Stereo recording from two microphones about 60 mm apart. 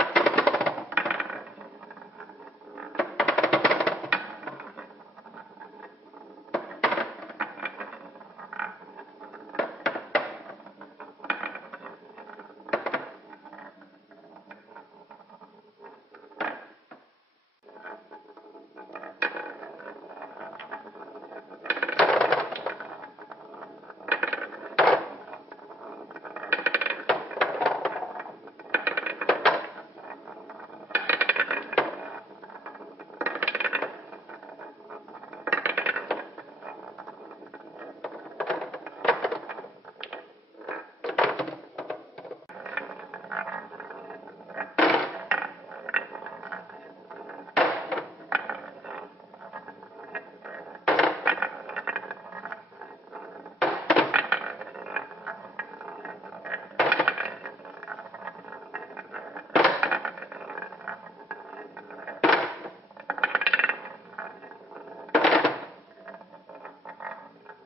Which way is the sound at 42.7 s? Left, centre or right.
Centre.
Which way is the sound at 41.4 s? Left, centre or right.
Centre.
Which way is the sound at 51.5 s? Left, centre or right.
Centre.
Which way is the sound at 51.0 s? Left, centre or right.
Centre.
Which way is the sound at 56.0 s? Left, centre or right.
Centre.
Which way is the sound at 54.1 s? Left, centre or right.
Centre.